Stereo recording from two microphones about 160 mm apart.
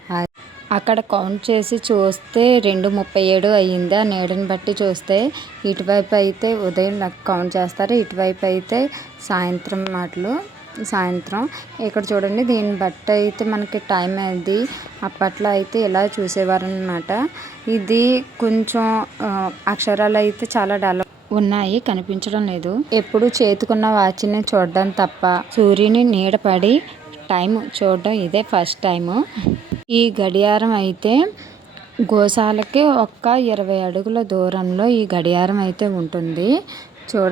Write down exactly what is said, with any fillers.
అక్కడ కౌంట్ చేసి చూస్తే రెండు ముప్పై ఏడు అయ్యింది. ఆ నీడని బట్టి చూస్తే ఇటువైపు అయితే ఉదయం కౌంట్ చేస్తారు, ఇటువైపు అయితే సాయంత్రం మాటలు సాయంత్రం. ఇక్కడ చూడండి, దీన్ని బట్టి అయితే మనకి టైం అది అప్పట్లో అయితే ఇలా చూసేవారు అన్నమాట. ఇది కొంచెం అక్షరాలు అయితే చాలా డల్ ఉన్నాయి, కనిపించడం లేదు. ఎప్పుడు చేతుకున్న వాచ్ని చూడడం తప్ప సూర్యుని నీడపడి టైం చూడడం ఇదే ఫస్ట్ టైము. ఈ గడియారం అయితే గోశాలకి ఒక్క ఇరవై అడుగుల దూరంలో ఈ గడియారం అయితే ఉంటుంది. చూడ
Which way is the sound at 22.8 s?
20° right (ahead or behind).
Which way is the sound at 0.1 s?
20° right (ahead or behind).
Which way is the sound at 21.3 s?
35° right (ahead or behind).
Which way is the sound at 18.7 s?
15° right (ahead or behind).